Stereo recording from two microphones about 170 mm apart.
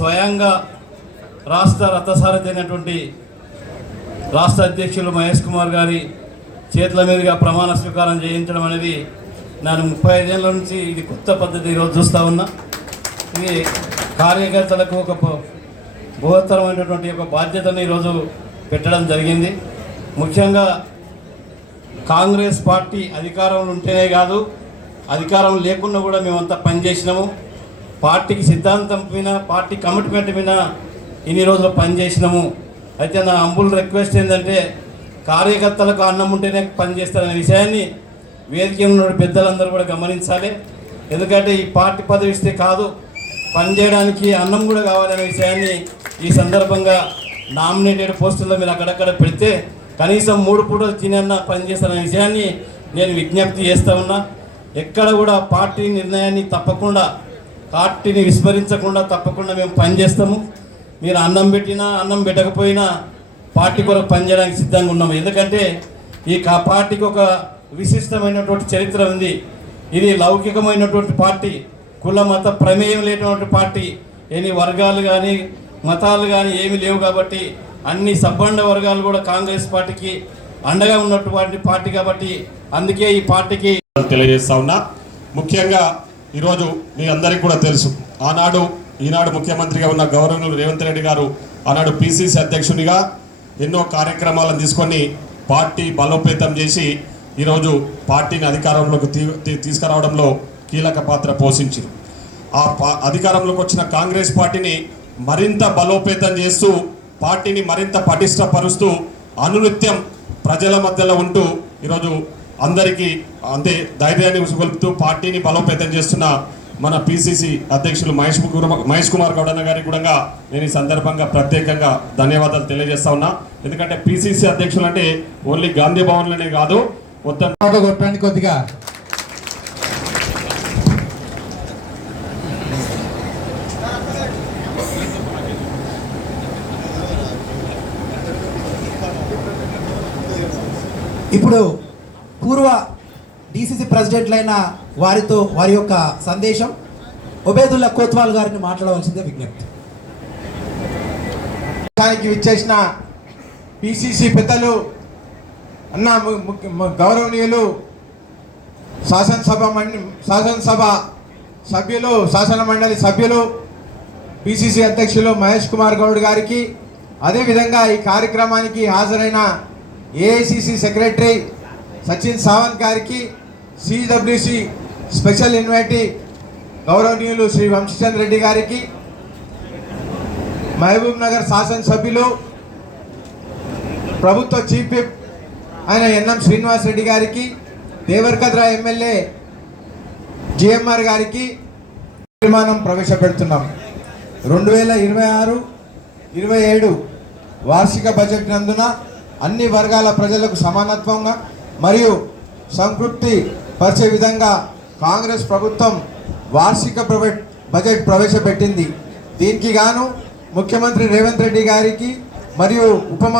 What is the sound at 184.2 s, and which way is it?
A man's voice, 30° left (ahead or behind).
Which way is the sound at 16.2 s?
40° left (ahead or behind).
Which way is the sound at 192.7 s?
40° left (ahead or behind).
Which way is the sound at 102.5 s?
40° left (ahead or behind).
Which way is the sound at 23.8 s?
35° left (ahead or behind).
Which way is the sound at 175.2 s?
25° left (ahead or behind).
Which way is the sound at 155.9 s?
35° left (ahead or behind).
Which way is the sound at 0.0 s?
35° left (ahead or behind).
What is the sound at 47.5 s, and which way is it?
A man's voice, 40° left (ahead or behind).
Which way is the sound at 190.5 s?
30° left (ahead or behind).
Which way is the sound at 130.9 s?
30° left (ahead or behind).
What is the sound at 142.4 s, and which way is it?
A man's voice, 35° left (ahead or behind).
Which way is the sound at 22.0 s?
35° left (ahead or behind).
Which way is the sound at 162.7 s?
25° left (ahead or behind).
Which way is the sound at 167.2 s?
30° left (ahead or behind).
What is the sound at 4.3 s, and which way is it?
A man's voice, 40° left (ahead or behind).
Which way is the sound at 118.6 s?
40° left (ahead or behind).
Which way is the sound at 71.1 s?
40° left (ahead or behind).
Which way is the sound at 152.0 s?
40° left (ahead or behind).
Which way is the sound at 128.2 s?
30° left (ahead or behind).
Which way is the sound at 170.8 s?
30° left (ahead or behind).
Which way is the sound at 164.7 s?
30° left (ahead or behind).